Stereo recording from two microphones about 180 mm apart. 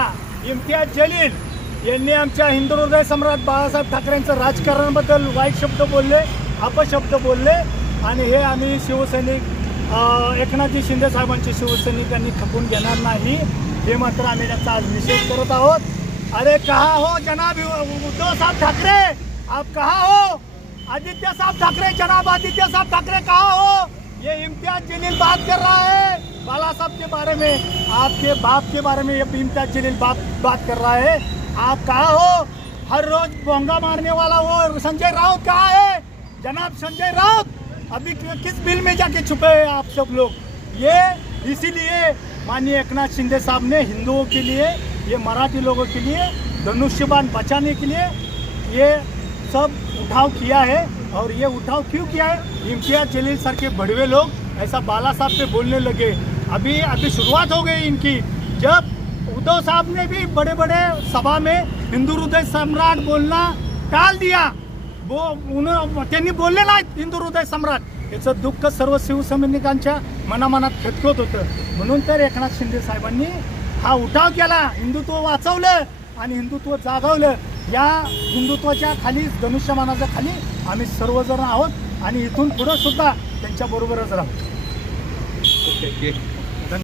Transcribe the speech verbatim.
इम्तियाज जलील यांनी आमच्या हिंदू हृदय सम्राट बाळासाहेब ठाकरेंचं राजकारणाबद्दल वाईट शब्द बोलले, अपशब्द बोलले आणि हे आम्ही शिवसैनिक एकनाथजी शिंदे साहेबांचे शिवसैनिकांनी खपून घेणार नाही, हे मात्र आम्ही त्याचा आज निषेध करत आहोत। अरे कहाँ हो जनाब उद्धव साहब ठाकरे, आप कहाँ हो? आदित्य साहब ठाकरे, जनाब आदित्य साहब ठाकरे कहाँ हो? ये इम्तियाज जलील बात कर रहा है बाला साहब के बारे में, आपके बाप के बारे में ये इम्तियाज जलील बात बात कर रहा है। आप कहाँ हो? हर रोज बोंगा मारने वाला वो संजय राउत कहाँ है? जनाब संजय राउत अभी किस बिल में जाके छुपे हैं आप सब लोग? ये इसीलिए माननीय एकनाथ शिंदे साहब ने हिंदुओं के लिए, ये मराठी लोगों के लिए धनुष्यबाण बचाने के लिए ये सब उठाव किया है। और ये उठाव क्यों किया है? इम्तियाज जलील सर के बड़वे लोग ऐसा बाला साहब पे बोलने लगे। अभी अभी शुरुआत हो गई इनकी, जब उद्धव साहब ने भी बड़े बड़े सभा में हिंदू हृदय सम्राट बोलना टाल दिया, वो उन्होंने त्यांनी बोलले नाहीत हिंदू हृदय सम्राट, याचं दुःख सर्व शिवसैनिकांच्या मनामनात खतखत होतं। म्हणून तर एकनाथ शिंदे साहेबांनी हा उठाव केला, हिंदुत्व वाचवलं आणि हिंदुत्व जागवलं। या हिंदुत्वाच्या खाली, धनुष्यबाणाच्या खाली आम्ही सर्वजण आहोत आणि इथून पुढे सुद्धा त्यांच्याबरोबरच राहू।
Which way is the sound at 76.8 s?
25° left (ahead or behind).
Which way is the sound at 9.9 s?
20° left (ahead or behind).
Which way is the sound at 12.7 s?
25° left (ahead or behind).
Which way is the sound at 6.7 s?
25° left (ahead or behind).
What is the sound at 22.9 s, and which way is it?
A man's voice, 20° left (ahead or behind).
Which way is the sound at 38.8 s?
20° left (ahead or behind).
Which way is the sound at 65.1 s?
Centre (ahead or behind).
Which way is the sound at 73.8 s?
25° left (ahead or behind).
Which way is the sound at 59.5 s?
Centre (ahead or behind).